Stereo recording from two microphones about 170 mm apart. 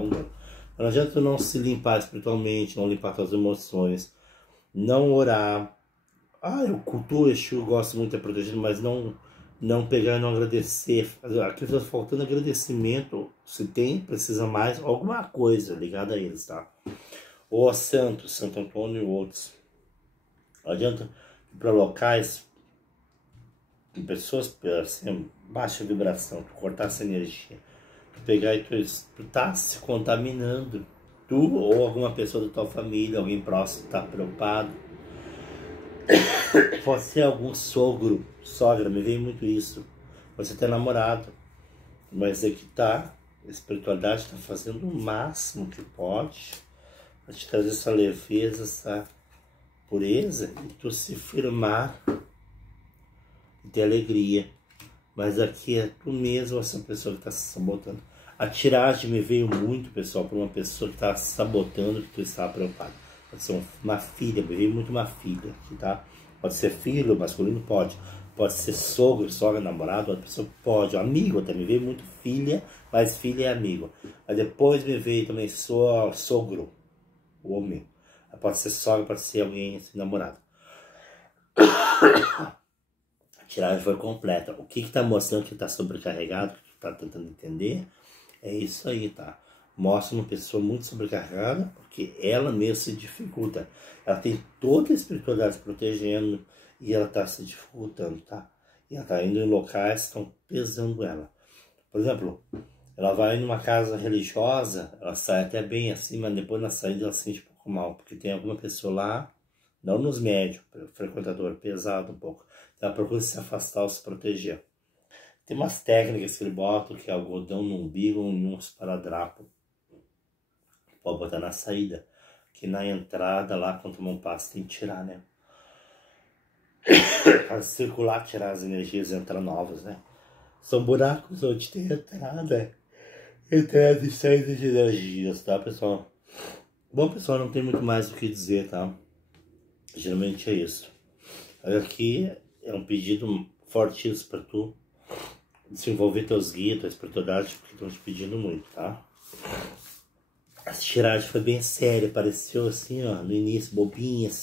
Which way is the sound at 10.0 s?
15° left (ahead or behind).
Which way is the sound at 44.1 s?
5° left (ahead or behind).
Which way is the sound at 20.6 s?
10° left (ahead or behind).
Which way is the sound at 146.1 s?
10° left (ahead or behind).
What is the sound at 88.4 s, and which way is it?
Speech, 15° left (ahead or behind).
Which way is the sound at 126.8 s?
10° left (ahead or behind).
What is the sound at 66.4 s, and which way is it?
Speech, 10° left (ahead or behind).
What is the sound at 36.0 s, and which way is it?
Speech, 15° left (ahead or behind).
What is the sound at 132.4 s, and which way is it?
Speech, 10° left (ahead or behind).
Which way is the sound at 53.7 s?
20° left (ahead or behind).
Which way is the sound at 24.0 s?
5° left (ahead or behind).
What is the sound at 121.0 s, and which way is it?
Speech, 15° left (ahead or behind).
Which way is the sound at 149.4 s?
10° left (ahead or behind).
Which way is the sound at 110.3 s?
10° left (ahead or behind).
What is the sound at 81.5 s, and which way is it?
Cough, 10° left (ahead or behind).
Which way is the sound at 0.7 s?
15° left (ahead or behind).